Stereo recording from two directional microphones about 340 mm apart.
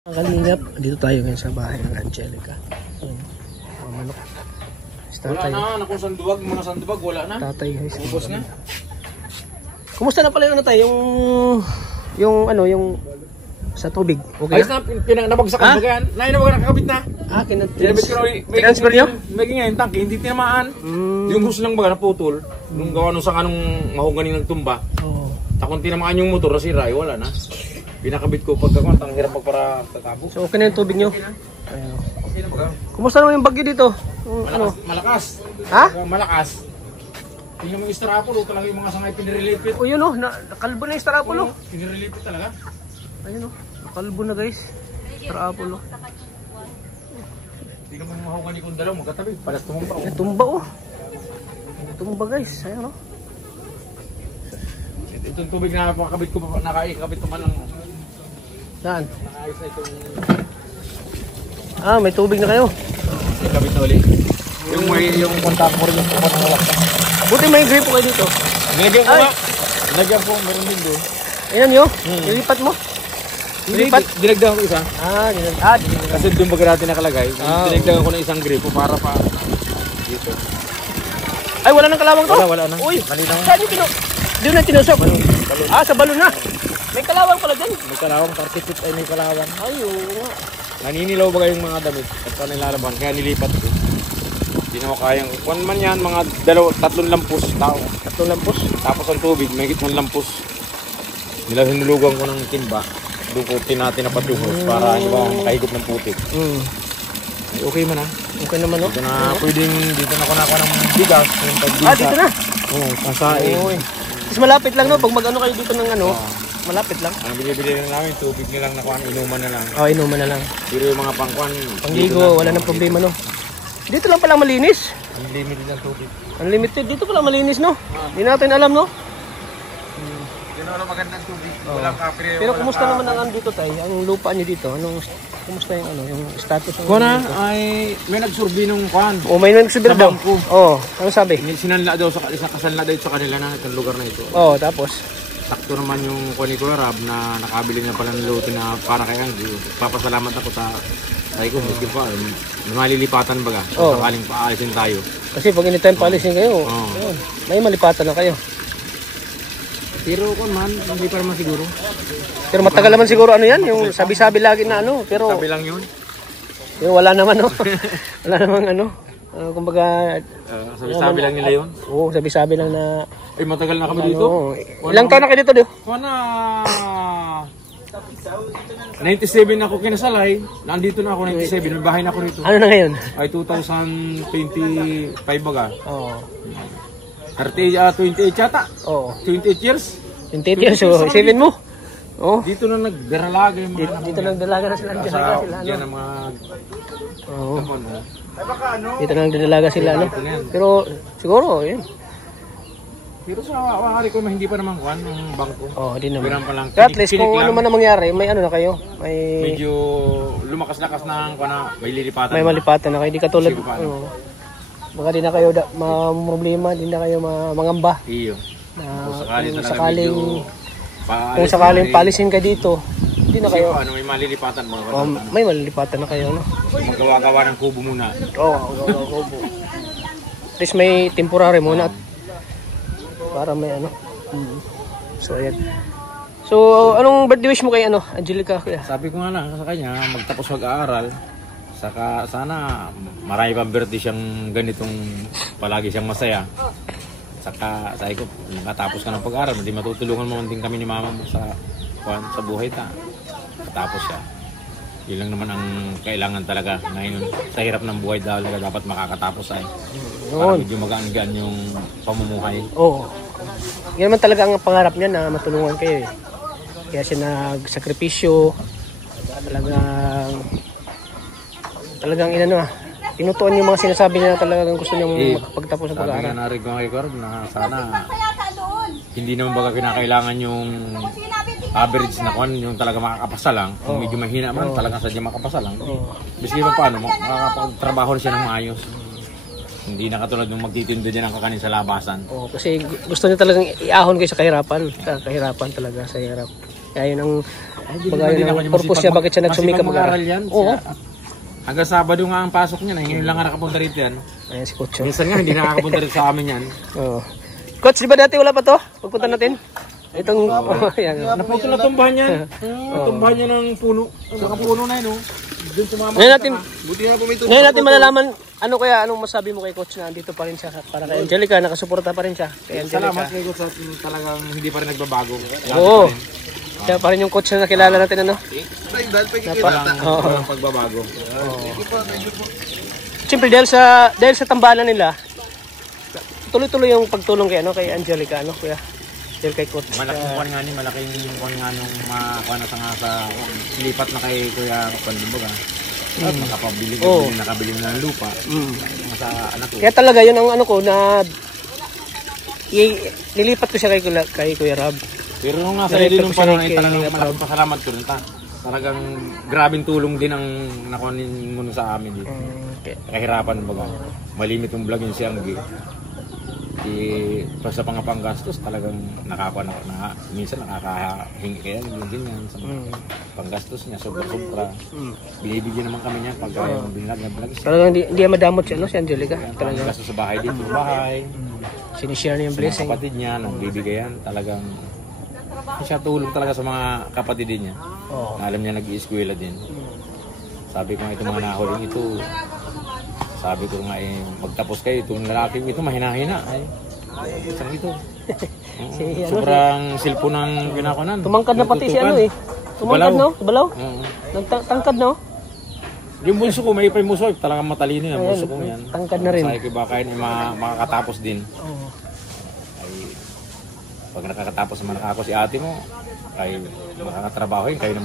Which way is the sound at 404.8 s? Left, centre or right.
Centre.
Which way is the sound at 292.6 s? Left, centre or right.
Centre.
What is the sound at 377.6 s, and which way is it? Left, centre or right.
A man's voice, centre.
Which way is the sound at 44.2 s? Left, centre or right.
Centre.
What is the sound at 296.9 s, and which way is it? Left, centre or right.
Speech, centre.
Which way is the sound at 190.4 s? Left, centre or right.
Centre.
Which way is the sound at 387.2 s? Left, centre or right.
Right.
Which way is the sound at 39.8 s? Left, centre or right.
Centre.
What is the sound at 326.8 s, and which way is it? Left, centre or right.
Speech, centre.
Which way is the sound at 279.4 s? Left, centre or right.
Centre.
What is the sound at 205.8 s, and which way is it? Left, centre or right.
Speech, centre.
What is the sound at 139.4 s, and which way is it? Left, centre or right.
Speech, centre.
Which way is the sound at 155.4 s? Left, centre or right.
Centre.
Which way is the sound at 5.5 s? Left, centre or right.
Centre.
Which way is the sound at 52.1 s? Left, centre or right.
Centre.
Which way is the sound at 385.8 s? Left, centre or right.
Centre.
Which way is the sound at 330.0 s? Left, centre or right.
Centre.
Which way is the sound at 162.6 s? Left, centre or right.
Centre.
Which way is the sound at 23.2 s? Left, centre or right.
Centre.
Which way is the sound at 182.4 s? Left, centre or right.
Centre.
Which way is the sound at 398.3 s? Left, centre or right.
Centre.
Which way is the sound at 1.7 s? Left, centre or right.
Centre.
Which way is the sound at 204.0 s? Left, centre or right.
Centre.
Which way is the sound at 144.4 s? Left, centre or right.
Centre.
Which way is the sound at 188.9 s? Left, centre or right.
Centre.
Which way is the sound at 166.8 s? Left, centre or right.
Centre.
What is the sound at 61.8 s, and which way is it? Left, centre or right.
Speech, centre.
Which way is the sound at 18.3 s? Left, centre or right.
Centre.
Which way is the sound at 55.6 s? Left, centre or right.
Left.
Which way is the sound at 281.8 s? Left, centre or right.
Centre.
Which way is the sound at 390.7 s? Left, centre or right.
Centre.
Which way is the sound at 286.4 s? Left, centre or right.
Centre.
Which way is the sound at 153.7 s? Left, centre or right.
Centre.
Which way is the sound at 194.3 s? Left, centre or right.
Centre.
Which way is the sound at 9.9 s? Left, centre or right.
Centre.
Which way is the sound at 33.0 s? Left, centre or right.
Centre.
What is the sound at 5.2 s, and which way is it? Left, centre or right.
Speech, centre.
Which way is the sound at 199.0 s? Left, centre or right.
Centre.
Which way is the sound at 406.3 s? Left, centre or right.
Centre.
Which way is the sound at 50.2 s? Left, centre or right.
Centre.